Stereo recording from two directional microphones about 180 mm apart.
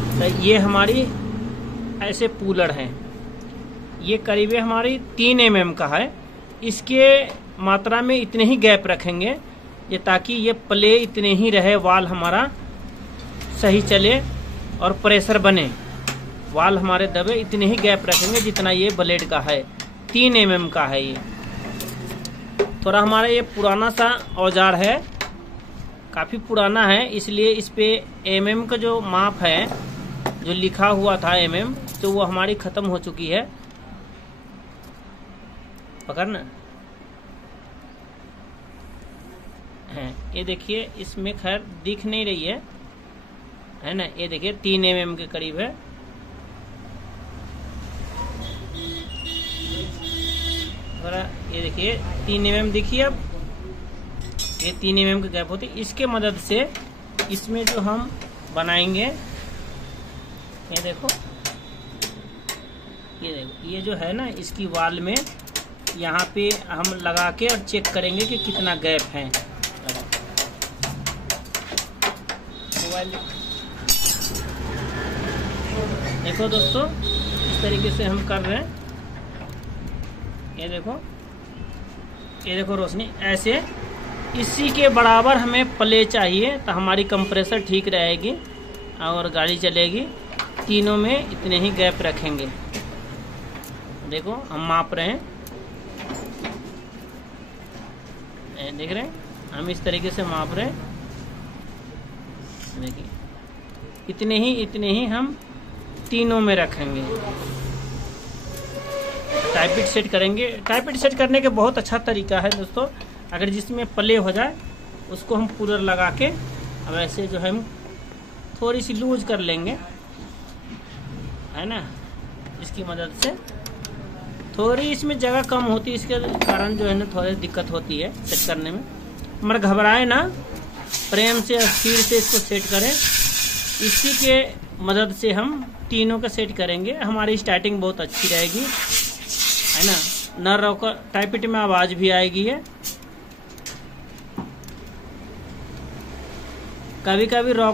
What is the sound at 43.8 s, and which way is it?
Speech, 5° left (ahead or behind).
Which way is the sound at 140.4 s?
5° left (ahead or behind).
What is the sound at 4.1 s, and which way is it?
Speech, 5° left (ahead or behind).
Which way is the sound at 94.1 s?
Centre (ahead or behind).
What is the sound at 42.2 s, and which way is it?
Speech, 5° left (ahead or behind).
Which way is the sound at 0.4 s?
10° left (ahead or behind).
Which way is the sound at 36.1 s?
10° left (ahead or behind).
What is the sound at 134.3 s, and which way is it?
Speech, 5° left (ahead or behind).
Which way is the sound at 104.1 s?
5° left (ahead or behind).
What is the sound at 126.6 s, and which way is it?
Speech, 5° left (ahead or behind).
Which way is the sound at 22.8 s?
5° left (ahead or behind).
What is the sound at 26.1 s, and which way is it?
Speech, 5° left (ahead or behind).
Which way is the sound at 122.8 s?
Centre (ahead or behind).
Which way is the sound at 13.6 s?
5° left (ahead or behind).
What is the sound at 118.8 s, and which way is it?
Speech, 5° left (ahead or behind).